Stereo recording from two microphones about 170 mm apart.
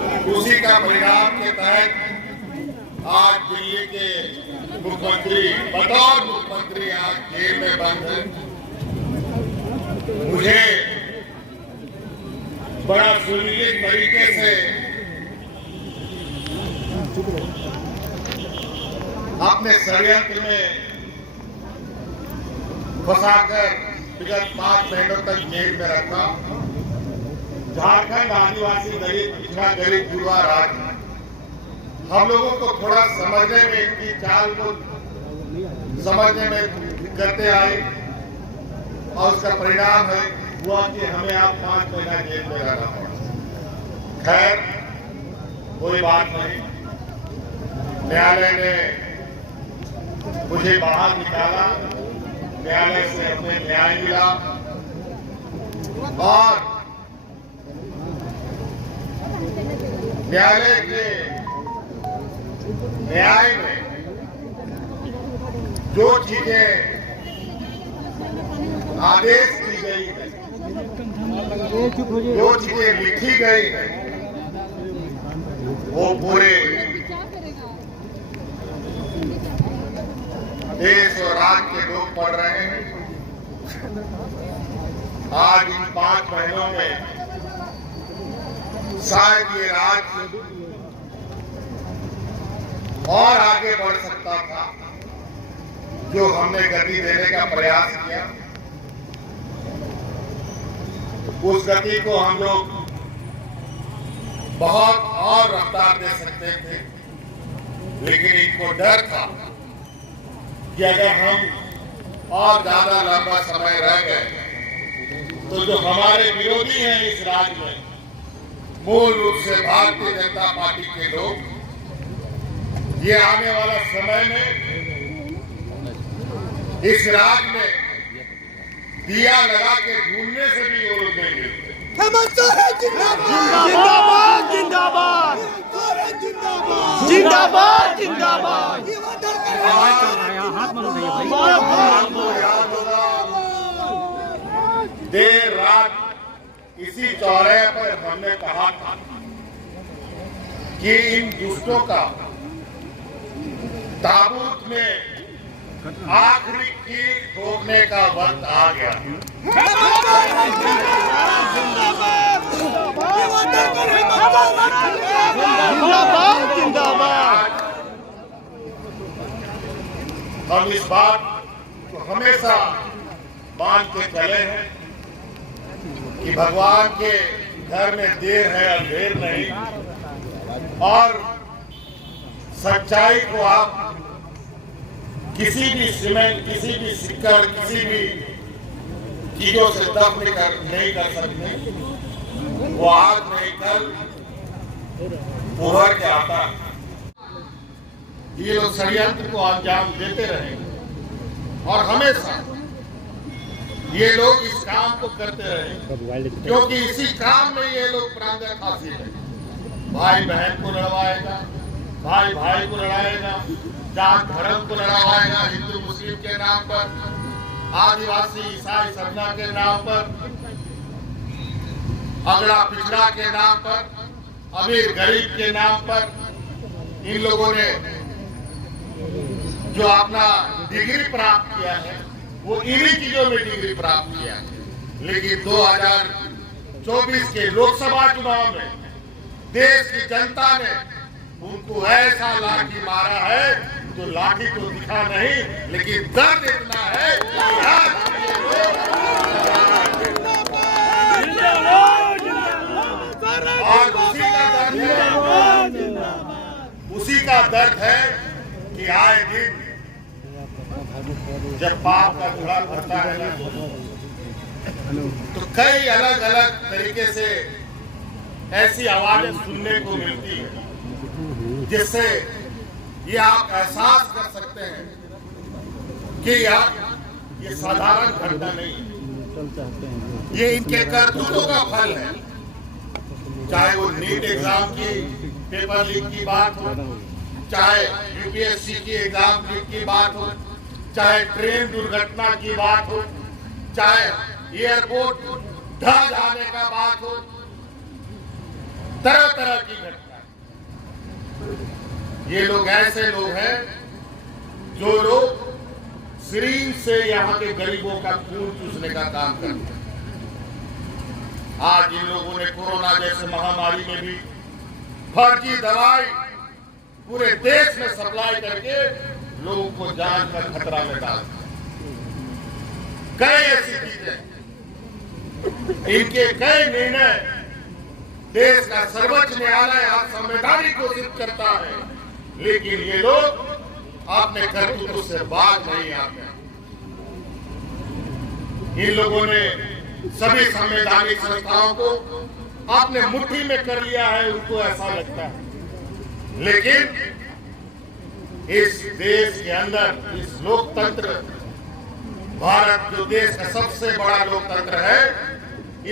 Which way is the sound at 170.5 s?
55° right (ahead or behind).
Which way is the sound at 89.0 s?
55° right (ahead or behind).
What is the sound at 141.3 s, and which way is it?
Speech, 30° right (ahead or behind).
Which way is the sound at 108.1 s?
50° right (ahead or behind).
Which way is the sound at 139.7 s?
55° right (ahead or behind).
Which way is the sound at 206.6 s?
55° right (ahead or behind).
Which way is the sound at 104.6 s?
50° right (ahead or behind).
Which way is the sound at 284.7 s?
55° right (ahead or behind).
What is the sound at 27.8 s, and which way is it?
A man's voice, 55° right (ahead or behind).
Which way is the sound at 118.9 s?
50° right (ahead or behind).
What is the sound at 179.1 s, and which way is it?
A man's voice, 45° right (ahead or behind).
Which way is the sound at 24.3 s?
50° right (ahead or behind).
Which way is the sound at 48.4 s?
55° right (ahead or behind).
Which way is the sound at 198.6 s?
55° right (ahead or behind).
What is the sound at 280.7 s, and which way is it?
A man's voice, 50° right (ahead or behind).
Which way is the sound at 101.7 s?
50° right (ahead or behind).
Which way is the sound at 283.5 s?
50° right (ahead or behind).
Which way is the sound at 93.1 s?
55° right (ahead or behind).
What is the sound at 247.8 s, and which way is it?
Run, 55° right (ahead or behind).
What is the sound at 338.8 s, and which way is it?
A man's voice, 50° right (ahead or behind).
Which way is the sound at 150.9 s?
55° right (ahead or behind).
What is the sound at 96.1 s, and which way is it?
A man's voice, 60° right (ahead or behind).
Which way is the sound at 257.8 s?
55° right (ahead or behind).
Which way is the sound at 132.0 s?
35° right (ahead or behind).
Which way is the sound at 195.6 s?
45° right (ahead or behind).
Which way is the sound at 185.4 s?
50° right (ahead or behind).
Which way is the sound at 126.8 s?
50° right (ahead or behind).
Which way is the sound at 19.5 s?
40° right (ahead or behind).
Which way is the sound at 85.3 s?
60° right (ahead or behind).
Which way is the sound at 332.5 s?
55° right (ahead or behind).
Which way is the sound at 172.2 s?
55° right (ahead or behind).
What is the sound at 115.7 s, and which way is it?
A man's voice, 50° right (ahead or behind).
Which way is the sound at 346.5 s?
55° right (ahead or behind).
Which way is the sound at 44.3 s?
50° right (ahead or behind).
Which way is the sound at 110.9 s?
50° right (ahead or behind).